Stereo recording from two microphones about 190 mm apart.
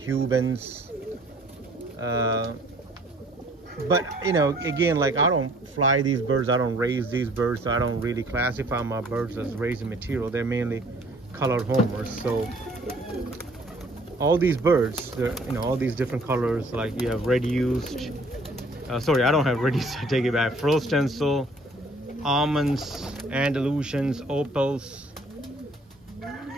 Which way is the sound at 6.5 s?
20° right (ahead or behind).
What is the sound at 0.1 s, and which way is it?
Speech, 15° right (ahead or behind).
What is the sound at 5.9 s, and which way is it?
Speech, 90° right.